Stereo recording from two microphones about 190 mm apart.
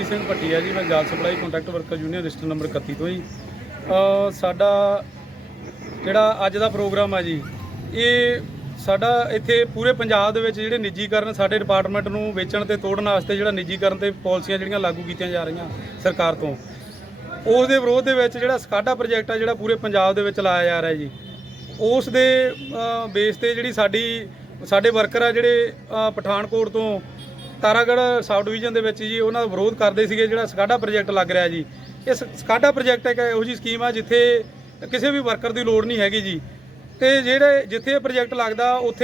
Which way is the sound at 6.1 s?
Centre (ahead or behind).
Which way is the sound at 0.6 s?
55° right (ahead or behind).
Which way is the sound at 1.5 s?
5° right (ahead or behind).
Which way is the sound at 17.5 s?
Centre (ahead or behind).